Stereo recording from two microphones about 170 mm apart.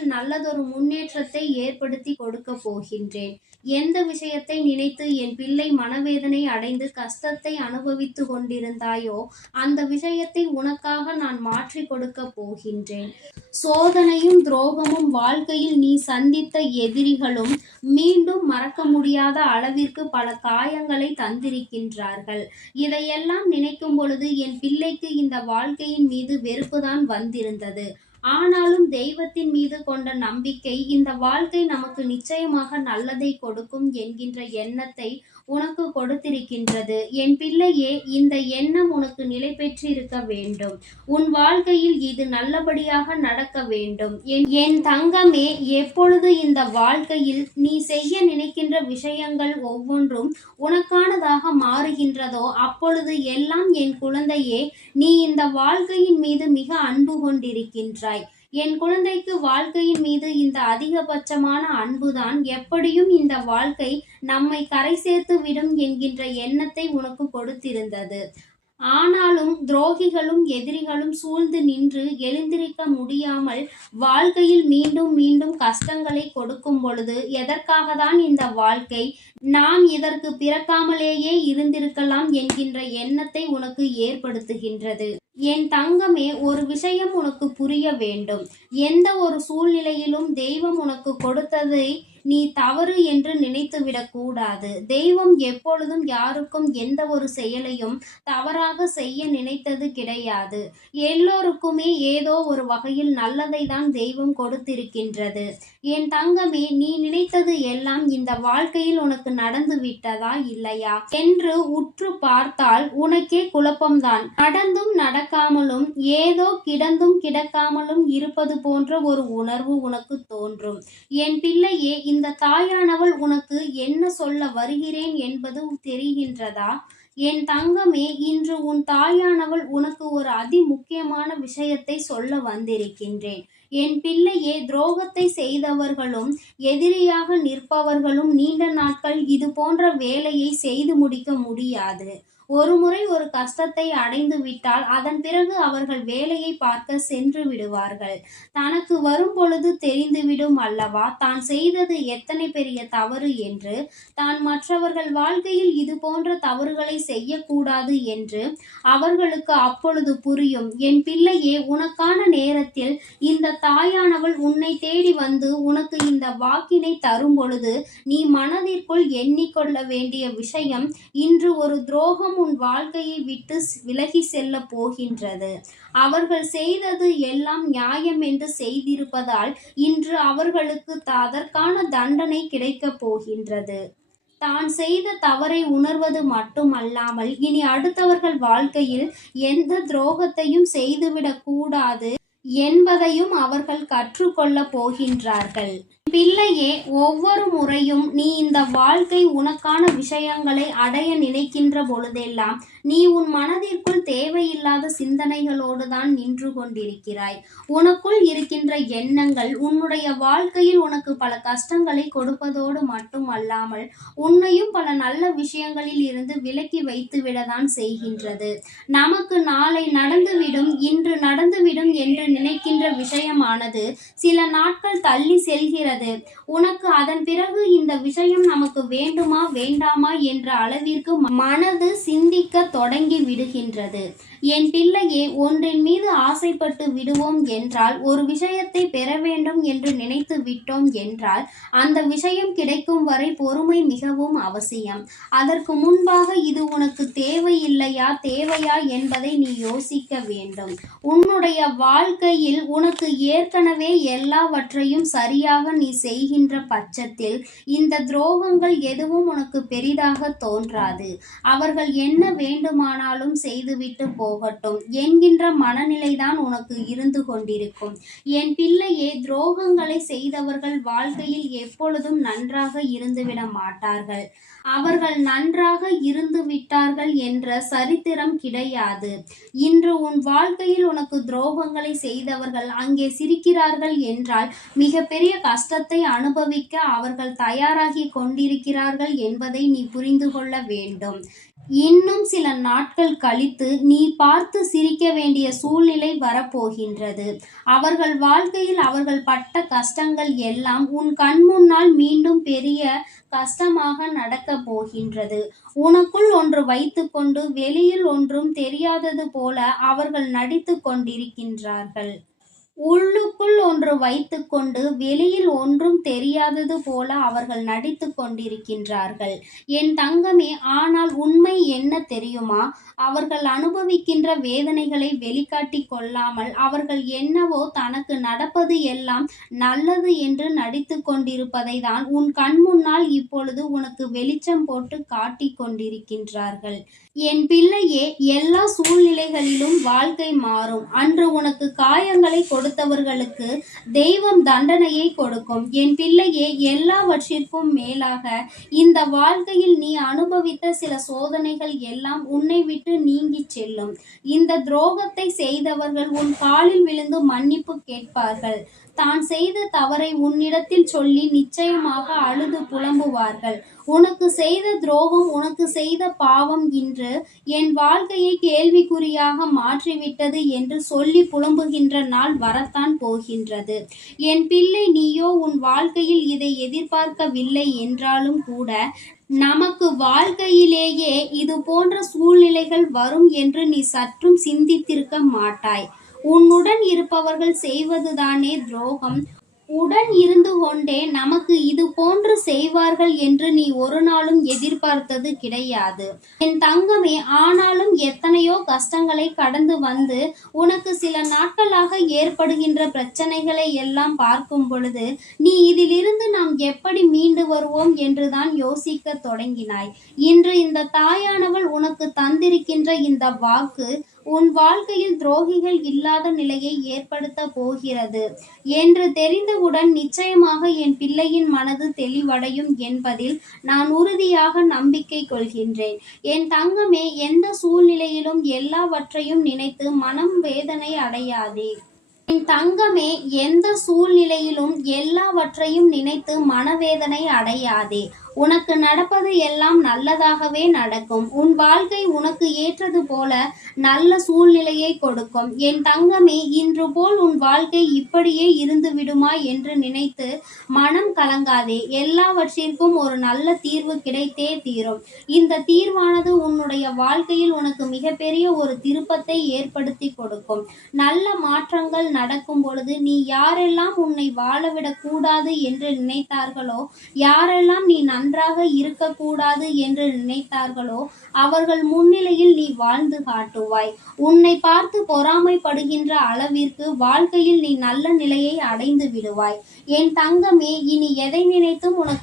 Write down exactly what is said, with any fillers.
நல்லதொரு முன்னேற்றத்தை ஏற்படுத்தி கொடுக்க போகின்றேன். எந்த விஷயத்தை நினைத்து என் பிள்ளை மனவேதனை அடைந்து கஷ்டத்தை அனுபவித்து கொண்டிருந்தாயோ அந்த விஷயத்தை உனக்காக நான் மாற்றி கொடுக்க போகின்றேன். சோதனையும் துரோகமும் வாழ்க்கையில் நீ சந்தித்த எதிரிகளும் மீண்டும் மறக்க முடியாத அளவிற்கு பல காயங்களை தந்திருக்கின்றார்கள். இதையெல்லாம் நினைக்கும் பொழுது என் பிள்ளைக்கு இந்த வாழ்க்கையின் மீது வெறுப்புதான் வந்திருந்தது. ஆனாலும் தெய்வத்தின் மீது கொண்ட நம்பிக்கை இந்த வாழ்க்கை நமக்கு நிச்சயமாக நல்லதை கொடுக்கும் என்கின்ற எண்ணத்தை உனக்கு கொடுத்திருக்கின்றது. என் பிள்ளையே, இந்த எண்ணம் உனக்கு நிலை பெற்றிருக்க வேண்டும். உன் வாழ்க்கையில் இது நல்லபடியாக நடக்க வேண்டும். என் தங்கமே, எப்பொழுது இந்த வாழ்க்கையில் நீ செய்ய நினைக்கின்ற விஷயங்கள் ஒவ்வொன்றும் உனக்கானதாக மாறுகின்றதோ அப்பொழுது எல்லாம் என் குழந்தையே, நீ இந்த வாழ்க்கையின் மீது மிக அன்பு கொண்டிருக்கின்றாய். என் குழந்தைக்கு வாழ்க்கையின் மீது இந்த அதிகபட்சமான அன்புதான் எப்படியும் இந்த வாழ்க்கை நம்மை கரை சேர்த்து விடும் என்கின்ற எண்ணத்தை உனக்கு கொடுத்திருந்தது. ஆனாலும் துரோகிகளும் எதிரிகளும் சூழ்ந்து நின்று எழுந்திருக்க முடியாமல் வாழ்க்கையில் மீண்டும் மீண்டும் கஷ்டங்களை கொடுக்கும் பொழுது எதற்காக தான் இந்த வாழ்க்கை, நாம் இதற்கு பிறக்காமலேயே இருந்திருக்கலாம் என்கின்ற எண்ணத்தை உனக்கு ஏற்படுத்துகின்றது. என் தங்கமே, ஒரு விஷயம் உனக்கு புரிய வேண்டும். எந்த ஒரு சூழ்நிலையிலும் தெய்வம் உனக்கு கொடுத்ததை நீ தவறு என்று நினைத்துவிடக் கூடாது. தெய்வம் எப்பொழுதும் யாருக்கும் எந்த ஒரு செயலையும் தவறாக செய்ய நினைத்தது கிடையாது. எல்லோருக்குமே ஏதோ ஒரு வகையில் நல்லதை தான் தெய்வம் கொடுத்திருக்கின்றது. என் தங்கமே, நீ நினைத்தது எல்லாம் இந்த வாழ்க்கையில் உனக்கு நடந்து விட்டதா இல்லையா என்று உற்று பார்த்தால் உனக்கே குழப்பம்தான். நடந்தும் நடக்காமலும் ஏதோ கிடந்தும் கிடக்காமலும் இருப்பது போன்ற ஒரு உணர்வு உனக்கு தோன்றும். என் பிள்ளையே, இந்த தாயானவள் உனக்கு என்ன சொல்ல வருகிறேன் என்பது தெரிகின்றதா? என் தங்கமே, இன்று உன் தாயானவள் உனக்கு ஒரு அதி முக்கியமான விஷயத்தை சொல்ல வந்திருக்கின்றேன். என் பிள்ளையே, துரோகத்தை செய்தவர்களும் எதிரியாக நிற்பவர்களும் நீண்ட நாட்கள் இது போன்ற வேலையை செய்து முடிக்க முடியாது. ஒரு முறை ஒரு கஷ்டத்தை அடைந்து விட்டால் அதன் பிறகு அவர்கள் வேலையை பார்க்க சென்று விடுவார்கள். தனக்கு வரும் பொழுது தெரிந்துவிடும் அல்லவா தான் செய்தது எத்தனை பெரிய தவறு என்று. தான் மற்றவர்கள் வாழ்க்கையில் இது போன்ற தவறுகளை செய்யக்கூடாது என்று அவர்களுக்கு அப்பொழுது புரியும். என் பிள்ளையே, உனக்கான நேரத்தில் இந்த தாயானவள் உன்னை தேடி வந்து உனக்கு இந்த வாக்கினை தரும் பொழுது நீ மனதிற்குள் எண்ணிக்கொள்ள வேண்டிய விஷயம், இன்று ஒரு துரோகம் உன் வாழ்க்கையை விட்டு விலகி செல்ல போகின்றது. அவர்கள் செய்தது எல்லாம் நியாயம் என்று செய்திருப்பதால் இன்று அவர்களுக்கு அதற்கான தண்டனை கிடைக்க போகின்றது. தான் செய்த தவறை உணர்வது மட்டுமல்லாமல் இனி அடுத்தவர்கள் வாழ்க்கையில் எந்த துரோகத்தையும் செய்துவிடக் கூடாது என்பதையும் அவர்கள் கற்றுக்கொள்ள போகின்றார்கள். பிள்ளையே, ஒவ்வொரு முறையும் நீ இந்த வாழ்க்கை உனக்கான விஷயங்களை அடைய நினைக்கின்ற பொழுதெல்லாம் நீ உன் மனதிற்குள் தேவையில்லாத சிந்தனைகளோடு தான் நின்று கொண்டிருக்கிறாய். உனக்குள் இருக்கின்ற எண்ணங்கள் உன்னுடைய வாழ்க்கையில் உனக்கு பல கஷ்டங்களை கொடுப்பதோடு மட்டும் அல்லாமல் உன்னையும் பல நல்ல விஷயங்களில் இருந்து விலக்கி வைத்து விடதான் செய்கின்றது. நமக்கு நாளை நடந்துவிடும், இன்று நடந்துவிடும் என்று நினைக்கின்ற விஷயமானது சில நாட்கள் தள்ளி செல்கிறது. உனக்கு அதன் பிறகு இந்த விஷயம் நமக்கு வேண்டுமா வேண்டாமா என்ற அளவிற்கு மனது சிந்திக்க தொடங்கி விடுகின்றது. என் பிள்ளையே, ஒன்றின் மீது ஆசைப்பட்டு விடுவோம் என்றால், ஒரு விஷயத்தை பெற வேண்டும் என்று நினைத்து விட்டோம் என்றால் அந்த விஷயம் கிடைக்கும் வரை பொறுமை மிகவும் அவசியம். அதற்கு முன்பாக இது உனக்கு தேவையில்லையா தேவையா என்பதை நீ யோசிக்க வேண்டும். உன்னுடைய வாழ்க்கையில் உனக்கு ஏற்கனவே எல்லாவற்றையும் சரியாக நீ செய்கின்ற பட்சத்தில் இந்த துரோகங்கள் எதுவும் உனக்கு பெரிதாக தோன்றாது. அவர்கள் என்ன வேண்டுமானாலும் செய்துவிட்டு போகட்டும் என்கின்ற மனநிலைதான் உனக்கு இருந்து கொண்டிருக்கும். என் பிள்ளையே, துரோகங்களை செய்தவர்கள் வாழ்க்கையில் எப்பொழுதும் நன்றாக இருந்துவிட மாட்டார்கள். அவர்கள் நன்றாக இருந்து விட்டார்கள் என்ற சரித்திரம் கிடையாது. இன்று உன் வாழ்க்கையில் உனக்கு துரோகங்களை செய்தவர்கள் அங்கே சிரிக்கிறார்கள் என்றால் மிக பெரிய கஷ்டத்தை அனுபவிக்க அவர்கள் தயாராகி கொண்டிருக்கிறார்கள் என்பதை நீ புரிந்து கொள்ள வேண்டும். இன்னும் சில நாட்கள் கழித்து நீ பார்த்து சிரிக்க வேண்டிய சூழ்நிலை வரப்போகின்றது. அவர்கள் வாழ்க்கையில் அவர்கள் பட்ட கஷ்டங்கள் எல்லாம் உன் கண் முன்னால் மீண்டும் பெரிய கஷ்டமாக நடக்க போகின்றது. உனக்குள் ஒன்று வைத்து கொண்டு வெளியில் ஒன்றும் தெரியாதது போல அவர்கள் நடித்து கொண்டிருக்கின்றார்கள். உள்ளுக்குள் ஒன்று வைத்து கொண்டு வெளியில் ஒன்றும் தெரியாதது போல அவர்கள் நடித்து கொண்டிருக்கின்றார்கள். என் தங்கமே, ஆனால் உண்மை என்ன தெரியுமா? அவர்கள் அனுபவிக்கின்ற வேதனைகளை வெளிக்காட்டி கொள்ளாமல் அவர்கள் என்னவோ தனக்கு நடப்பது எல்லாம் நல்லது என்று நடித்து கொண்டிருப்பதை தான் உன் கண் முன்னால் இப்பொழுது உனக்கு வெளிச்சம் போட்டு காட்டி கொண்டிருக்கின்றார்கள். என் பிள்ளையே, எல்லா சூழ்நிலைகளிலும் வாழ்க்கை மாறும். அன்று உனக்கு காயங்களை கொடுத்தவர்களுக்கு தெய்வம் தண்டனையை கொடுக்கும். என் பிள்ளையே, எல்லாவற்றிற்கும் மேலாக இந்த வாழ்க்கையில் நீ அனுபவித்த சில சோதனைகள் எல்லாம் உன்னை விட்டு நீங்கி செல்லும். இந்த துரோகத்தை செய்தவர்கள் உன் காலில் விழுந்து மன்னிப்பு கேட்பார்கள். தான் செய்த தவறை உன்னிடத்தில் சொல்லி நிச்சயமாக அழுது புலம்புவார்கள். உனக்கு செய்த துரோகம், உனக்கு செய்த பாவம் இன்று என் வாழ்க்கையை கேள்விக்குறியாக மாற்றிவிட்டது என்று சொல்லி புலம்புகின்ற நாள் வரத்தான் போகின்றது. என் பிள்ளை, நீயோ உன் வாழ்க்கையில் இதை எதிர்பார்க்கவில்லை என்றாலும் கூட நமக்கு வாழ்க்கையிலேயே இது போன்ற சூழ்நிலைகள் வரும் என்று நீ சற்றும் சிந்தித்திருக்க மாட்டாய். உன்னுடன் இருப்பவர்கள் செய்வதுதானே துரோகம். உடன் இருந்து கொண்டே நமக்கு இது போன்று செய்வார்கள் என்று நீ ஒரு நாளும் எதிர்பார்த்தது கிடையாது என் தங்கமே. ஆனாலும் எத்தனையோ கஷ்டங்களை கடந்து வந்து உனக்கு சில நாட்களாக ஏற்படுகின்ற பிரச்சனைகளை எல்லாம் பார்க்கும் பொழுது நீ இதிலிருந்து நாம் எப்படி மீண்டு வருவோம் என்றுதான் யோசிக்க தொடங்கினாய். இன்று இந்த தாயானவள் உனக்கு தந்திருக்கின்ற இந்த வாக்கு உன் வாழ்க்கையில் துரோகிகள் இல்லாத நிலையை ஏற்படுத்த போகிறது என்று தெரிந்தவுடன் நிச்சயமாக என் பிள்ளையின் மனது தெளிவடையும் என்பதில் நான் உறுதியாக நம்பிக்கை கொள்கின்றேன். என் தங்கமே, எந்த சூழ்நிலையிலும் எல்லாவற்றையும் நினைத்து மனம் வேதனை அடையாதே. என் தங்கமே, எந்த சூழ்நிலையிலும் எல்லாவற்றையும் நினைத்து மனவேதனை அடையாதே. உனக்கு நடப்பது எல்லாம் நல்லதாகவே நடக்கும். உன் வாழ்க்கை உனக்கு ஏற்றது போல நல்ல சூழ்நிலையை கொடுக்கும். என் தங்கமே, இன்று போல் உன் வாழ்க்கை இப்படியே இருந்து விடுமா என்று நினைத்து மனம் கலங்காதே. எல்லாவற்றிற்கும் ஒரு நல்ல தீர்வு கிடைத்தே தீரும். இந்த தீர்வானது உன்னுடைய வாழ்க்கையில் உனக்கு மிகப்பெரிய ஒரு திருப்பத்தை ஏற்படுத்தி கொடுக்கும். நல்ல மாற்றங்கள் நடக்கும் பொழுது நீ யாரெல்லாம் உன்னை வாழவிடக் கூடாது என்று நினைத்தார்களோ, யாரெல்லாம் நீ நன்றாக இருக்கக்கூடாது என்று நினைத்தார்களோ அவர்கள் முன்னிலையில் நீ வாழ்ந்து காட்டுவாய். உன்னை பார்த்து பொறாமைப்படுகின்ற அளவிற்கு வாழ்க்கையில் நீ நல்ல நிலையை அடைந்து விடுவாய். என் தங்கமே, இனி எதை நினைத்தும் உனக்கு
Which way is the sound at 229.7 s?
40° left (ahead or behind).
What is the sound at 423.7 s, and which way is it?
A woman's voice, 45° left (ahead or behind).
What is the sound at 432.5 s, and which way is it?
A woman's voice, 45° left (ahead or behind).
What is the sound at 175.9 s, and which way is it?
A woman's voice, 45° left (ahead or behind).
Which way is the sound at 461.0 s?
40° left (ahead or behind).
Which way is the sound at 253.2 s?
45° left (ahead or behind).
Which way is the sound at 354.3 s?
45° left (ahead or behind).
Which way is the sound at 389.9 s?
45° left (ahead or behind).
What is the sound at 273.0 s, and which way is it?
A woman's voice, 45° left (ahead or behind).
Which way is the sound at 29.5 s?
45° left (ahead or behind).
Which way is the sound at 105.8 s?
45° left (ahead or behind).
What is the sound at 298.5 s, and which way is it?
Speech, 45° left (ahead or behind).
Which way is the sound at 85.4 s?
40° left (ahead or behind).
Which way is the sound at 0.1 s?
45° left (ahead or behind).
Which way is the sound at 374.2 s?
45° left (ahead or behind).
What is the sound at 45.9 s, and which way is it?
A woman's voice, 40° left (ahead or behind).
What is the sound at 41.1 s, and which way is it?
A woman's voice, 50° left (ahead or behind).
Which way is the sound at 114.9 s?
45° left (ahead or behind).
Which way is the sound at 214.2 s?
45° left (ahead or behind).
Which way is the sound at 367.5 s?
45° left (ahead or behind).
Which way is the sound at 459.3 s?
45° left (ahead or behind).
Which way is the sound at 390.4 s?
45° left (ahead or behind).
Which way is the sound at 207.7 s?
40° left (ahead or behind).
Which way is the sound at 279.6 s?
40° left (ahead or behind).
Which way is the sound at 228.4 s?
40° left (ahead or behind).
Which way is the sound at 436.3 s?
45° left (ahead or behind).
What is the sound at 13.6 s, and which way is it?
A woman's voice, 40° left (ahead or behind).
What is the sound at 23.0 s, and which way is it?
A woman's voice, 45° left (ahead or behind).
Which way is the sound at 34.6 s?
45° left (ahead or behind).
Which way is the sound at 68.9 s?
45° left (ahead or behind).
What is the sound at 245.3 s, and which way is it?
A woman's voice, 45° left (ahead or behind).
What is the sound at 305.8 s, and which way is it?
Speech, 40° left (ahead or behind).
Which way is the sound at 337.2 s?
45° left (ahead or behind).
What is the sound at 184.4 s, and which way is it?
A woman's voice, 45° left (ahead or behind).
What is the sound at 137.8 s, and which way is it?
A woman's voice, 45° left (ahead or behind).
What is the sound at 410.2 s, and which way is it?
A woman's voice, 45° left (ahead or behind).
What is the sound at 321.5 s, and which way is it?
A woman's voice, 45° left (ahead or behind).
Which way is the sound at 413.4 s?
45° left (ahead or behind).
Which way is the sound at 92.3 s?
45° left (ahead or behind).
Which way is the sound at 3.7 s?
45° left (ahead or behind).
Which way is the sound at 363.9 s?
45° left (ahead or behind).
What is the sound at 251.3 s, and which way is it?
A woman's voice, 45° left (ahead or behind).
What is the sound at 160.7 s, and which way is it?
A woman's voice, 45° left (ahead or behind).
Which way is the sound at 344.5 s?
45° left (ahead or behind).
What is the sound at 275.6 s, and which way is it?
Speech, 40° left (ahead or behind).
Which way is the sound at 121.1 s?
45° left (ahead or behind).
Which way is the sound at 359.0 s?
45° left (ahead or behind).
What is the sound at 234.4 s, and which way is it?
A woman's voice, 40° left (ahead or behind).